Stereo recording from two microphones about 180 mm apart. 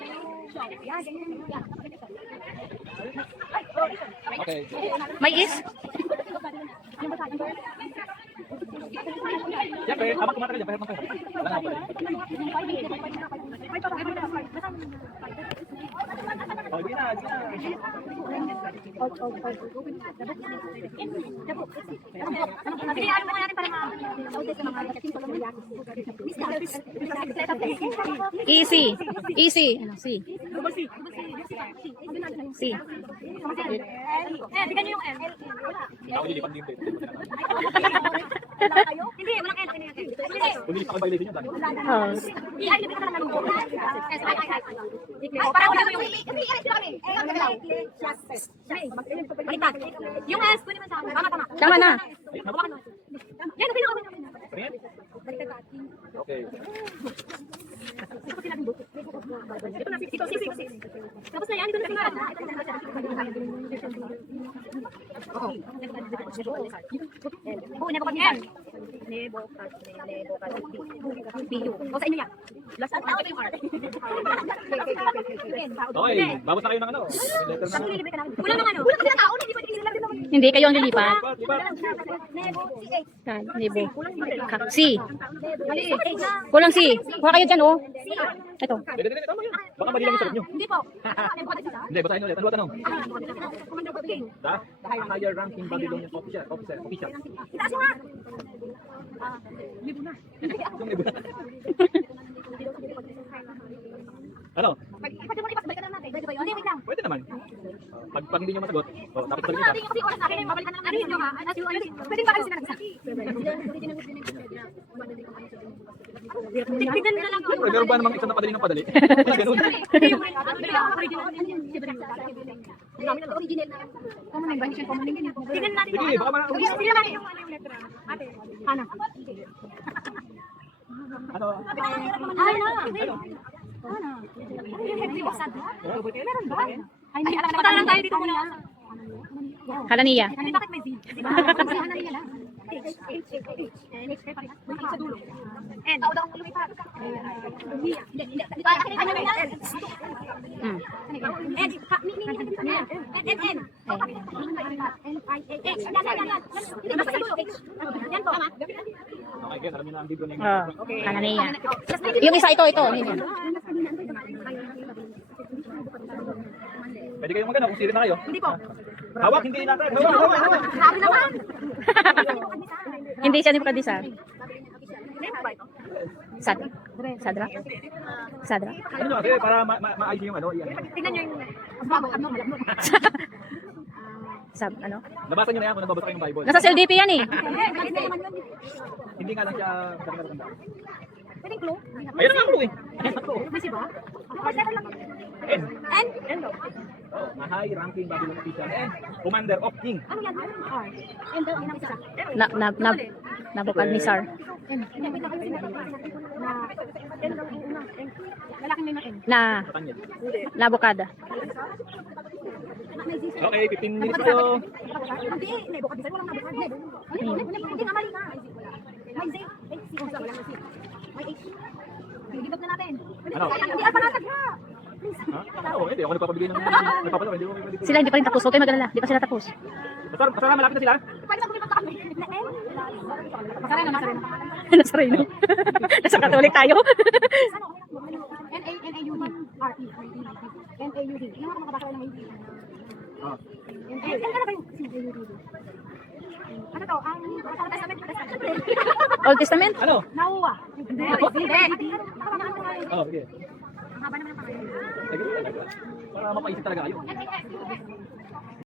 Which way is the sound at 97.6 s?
10° right (ahead or behind).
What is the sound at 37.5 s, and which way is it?
Speech, 5° left (ahead or behind).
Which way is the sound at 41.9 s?
10° left (ahead or behind).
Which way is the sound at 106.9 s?
40° right (ahead or behind).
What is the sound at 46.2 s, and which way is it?
A woman's voice, 20° left (ahead or behind).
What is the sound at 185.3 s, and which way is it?
A man's voice, 40° right (ahead or behind).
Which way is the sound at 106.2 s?
20° right (ahead or behind).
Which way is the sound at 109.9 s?
5° left (ahead or behind).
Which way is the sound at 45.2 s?
Centre (ahead or behind).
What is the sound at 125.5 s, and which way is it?
A woman's voice, 5° right (ahead or behind).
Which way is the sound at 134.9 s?
10° right (ahead or behind).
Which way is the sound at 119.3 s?
15° left (ahead or behind).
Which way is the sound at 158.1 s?
30° right (ahead or behind).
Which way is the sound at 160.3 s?
Centre (ahead or behind).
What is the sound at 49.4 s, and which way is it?
A woman's voice, 10° right (ahead or behind).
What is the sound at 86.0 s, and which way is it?
A woman's voice, 10° right (ahead or behind).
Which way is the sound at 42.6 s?
5° right (ahead or behind).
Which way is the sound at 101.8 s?
5° left (ahead or behind).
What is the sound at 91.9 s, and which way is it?
Speech, 55° right (ahead or behind).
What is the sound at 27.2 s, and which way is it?
Speech, 10° left (ahead or behind).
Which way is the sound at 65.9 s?
Centre (ahead or behind).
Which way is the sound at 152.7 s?
20° right (ahead or behind).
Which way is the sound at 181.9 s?
20° left (ahead or behind).